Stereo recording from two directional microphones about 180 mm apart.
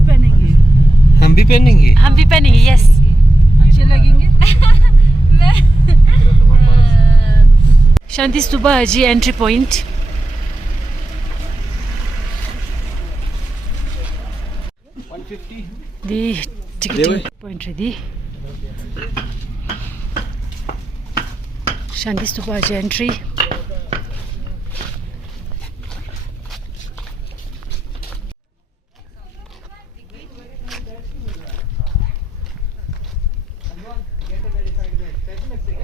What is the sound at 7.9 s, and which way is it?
Speech, 5° left (ahead or behind).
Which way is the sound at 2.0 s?
Centre (ahead or behind).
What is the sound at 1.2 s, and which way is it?
Speech, 60° left (ahead or behind).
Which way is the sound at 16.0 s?
5° left (ahead or behind).